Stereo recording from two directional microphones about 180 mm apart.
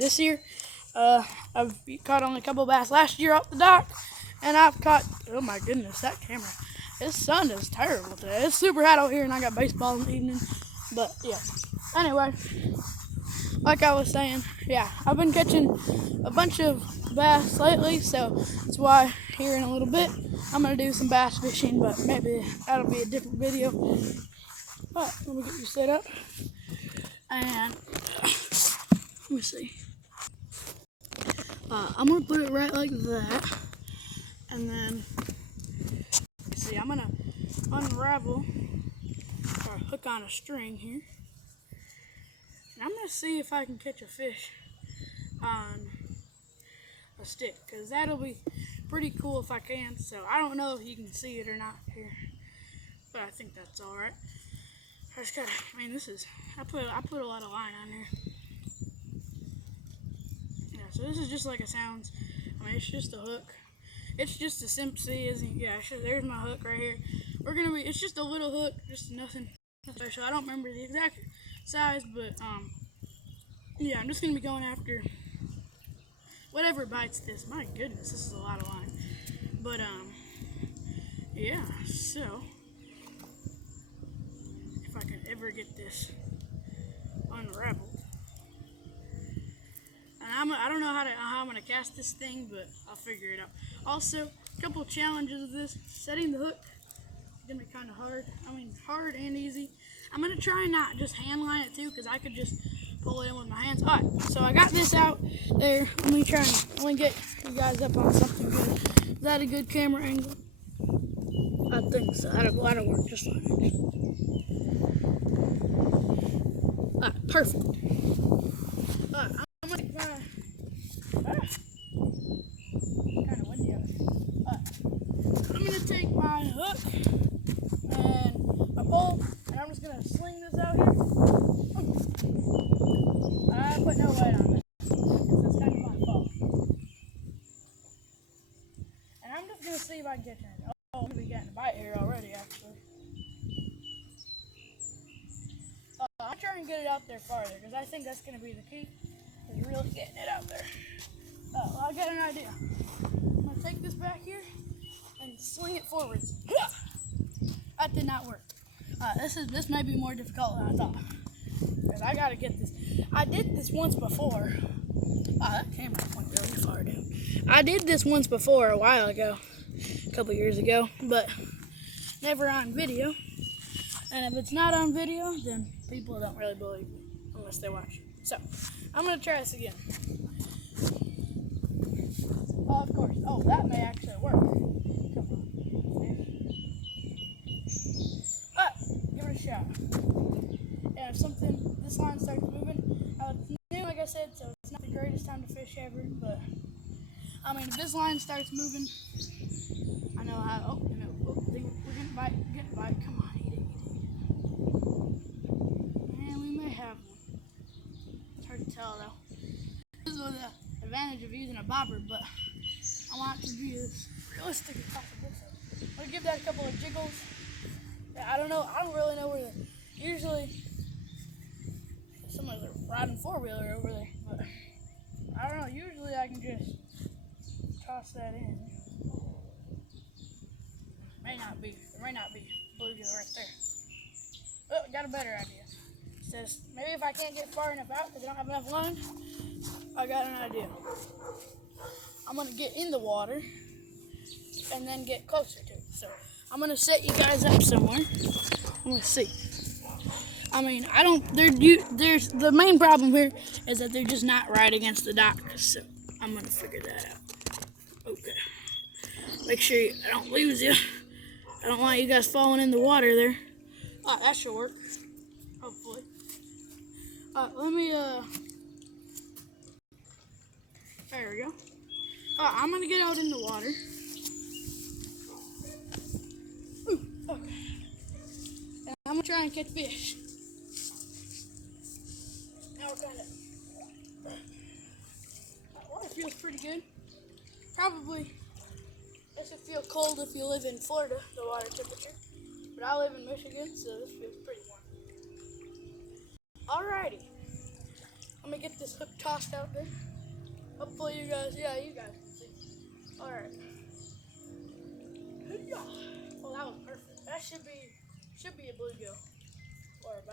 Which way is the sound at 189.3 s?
20° right (ahead or behind).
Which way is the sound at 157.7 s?
40° right (ahead or behind).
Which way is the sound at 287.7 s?
30° left (ahead or behind).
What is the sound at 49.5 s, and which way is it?
Speech, 35° right (ahead or behind).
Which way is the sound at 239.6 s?
20° right (ahead or behind).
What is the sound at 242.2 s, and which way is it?
Speech, 25° right (ahead or behind).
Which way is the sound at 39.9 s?
35° right (ahead or behind).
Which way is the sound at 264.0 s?
30° right (ahead or behind).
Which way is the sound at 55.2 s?
40° right (ahead or behind).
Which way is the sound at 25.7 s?
30° right (ahead or behind).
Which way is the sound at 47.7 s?
35° right (ahead or behind).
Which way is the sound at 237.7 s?
30° right (ahead or behind).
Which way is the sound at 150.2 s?
25° right (ahead or behind).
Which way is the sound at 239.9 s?
35° right (ahead or behind).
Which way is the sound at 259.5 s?
50° right (ahead or behind).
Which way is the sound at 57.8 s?
40° right (ahead or behind).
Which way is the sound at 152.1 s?
60° right (ahead or behind).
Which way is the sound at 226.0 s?
25° right (ahead or behind).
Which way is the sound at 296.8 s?
15° left (ahead or behind).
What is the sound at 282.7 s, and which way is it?
Speech, 45° left (ahead or behind).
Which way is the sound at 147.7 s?
35° right (ahead or behind).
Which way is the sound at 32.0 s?
15° right (ahead or behind).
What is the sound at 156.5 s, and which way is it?
Dog, 45° right (ahead or behind).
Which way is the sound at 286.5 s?
35° left (ahead or behind).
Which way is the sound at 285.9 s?
40° left (ahead or behind).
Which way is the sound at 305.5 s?
10° left (ahead or behind).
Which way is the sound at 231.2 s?
25° right (ahead or behind).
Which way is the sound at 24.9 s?
25° right (ahead or behind).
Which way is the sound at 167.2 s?
50° right (ahead or behind).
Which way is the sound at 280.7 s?
45° left (ahead or behind).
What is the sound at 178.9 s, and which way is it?
Speech, 35° right (ahead or behind).